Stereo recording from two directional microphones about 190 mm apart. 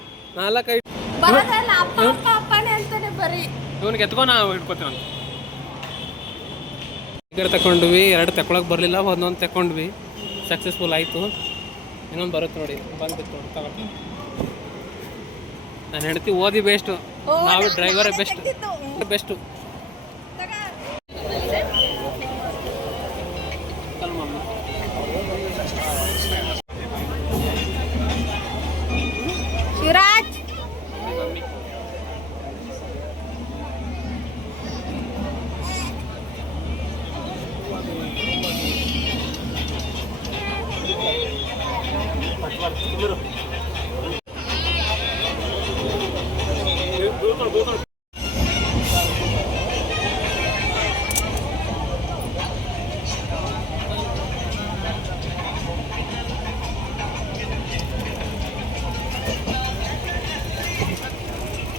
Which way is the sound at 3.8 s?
5° left (ahead or behind).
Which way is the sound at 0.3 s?
15° right (ahead or behind).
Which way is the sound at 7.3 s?
Centre (ahead or behind).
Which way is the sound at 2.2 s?
35° right (ahead or behind).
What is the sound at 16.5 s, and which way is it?
Speech, 10° right (ahead or behind).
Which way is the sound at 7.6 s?
15° left (ahead or behind).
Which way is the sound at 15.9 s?
5° left (ahead or behind).